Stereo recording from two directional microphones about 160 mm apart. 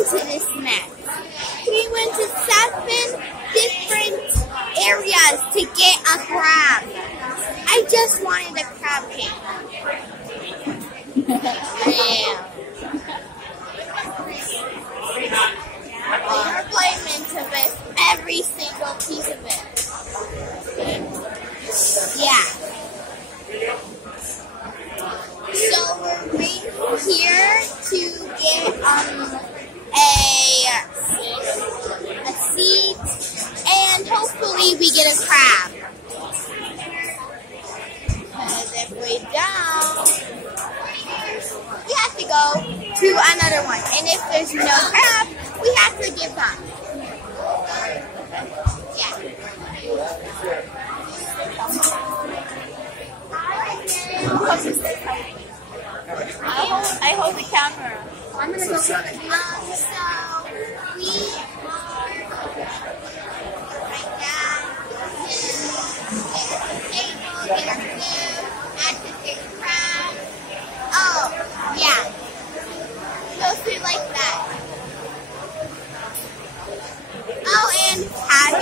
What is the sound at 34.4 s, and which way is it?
Child singing, 30° left (ahead or behind).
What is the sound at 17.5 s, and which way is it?
Music, 5° left (ahead or behind).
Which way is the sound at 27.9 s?
15° left (ahead or behind).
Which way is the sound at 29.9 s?
Centre (ahead or behind).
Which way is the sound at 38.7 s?
10° left (ahead or behind).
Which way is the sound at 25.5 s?
30° left (ahead or behind).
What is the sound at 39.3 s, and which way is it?
Music, 10° left (ahead or behind).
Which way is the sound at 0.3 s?
5° left (ahead or behind).